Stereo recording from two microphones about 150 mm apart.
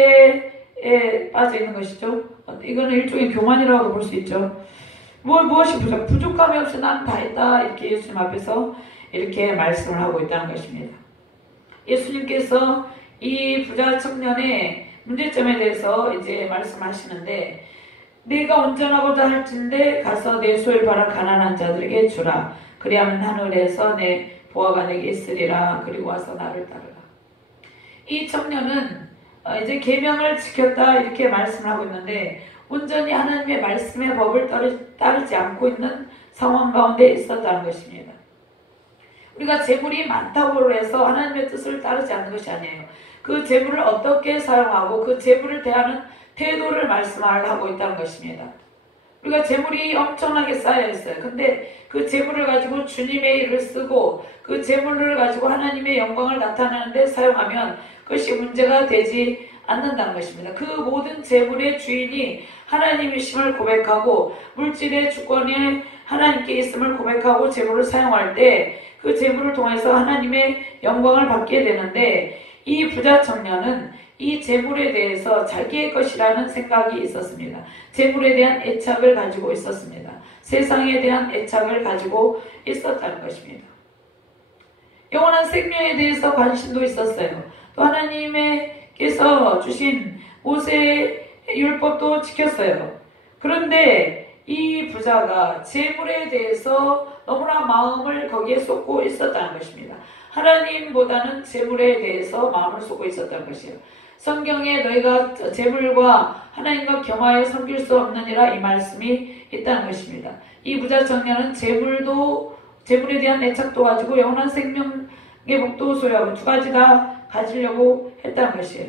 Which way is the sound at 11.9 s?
45° left (ahead or behind).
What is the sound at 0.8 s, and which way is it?
Speech, 45° left (ahead or behind).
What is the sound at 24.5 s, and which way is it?
A woman's voice, 45° left (ahead or behind).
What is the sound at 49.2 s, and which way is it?
A woman's voice, 45° left (ahead or behind).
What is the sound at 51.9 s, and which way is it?
A woman's voice, 50° left (ahead or behind).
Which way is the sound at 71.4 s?
50° left (ahead or behind).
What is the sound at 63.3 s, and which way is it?
A woman's voice, 45° left (ahead or behind).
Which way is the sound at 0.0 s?
45° left (ahead or behind).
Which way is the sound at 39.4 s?
45° left (ahead or behind).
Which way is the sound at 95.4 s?
45° left (ahead or behind).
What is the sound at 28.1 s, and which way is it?
A woman's voice, 50° left (ahead or behind).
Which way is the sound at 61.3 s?
45° left (ahead or behind).